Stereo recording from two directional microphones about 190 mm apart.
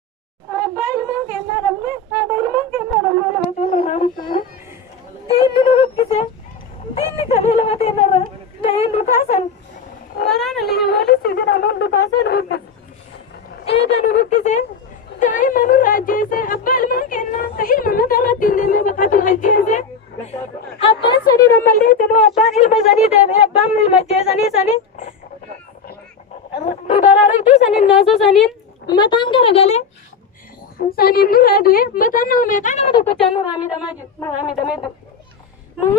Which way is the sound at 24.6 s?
50° left (ahead or behind).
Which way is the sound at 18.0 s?
50° left (ahead or behind).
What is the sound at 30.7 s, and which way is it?
A woman's voice, 55° left (ahead or behind).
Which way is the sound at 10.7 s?
60° left (ahead or behind).